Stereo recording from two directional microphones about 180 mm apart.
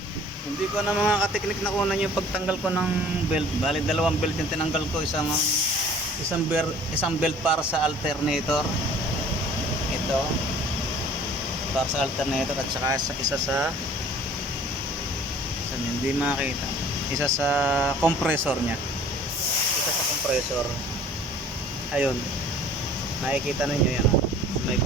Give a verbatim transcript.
Hindi ko na mga kateknik na kunan yung pagtanggal ko ng belt. Bali dalawang belt yung tinanggal ko, isang isang ber, isang belt para sa alternator. Ito. Para sa alternator at saka isa sa saan hindi makita. Isa sa compressor niya. Isa sa compressor. Ayun. Nakikita ninyo yan. May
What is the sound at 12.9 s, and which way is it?
Speech, 20° right (ahead or behind).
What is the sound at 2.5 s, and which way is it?
Speech, centre (ahead or behind).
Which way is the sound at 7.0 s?
5° right (ahead or behind).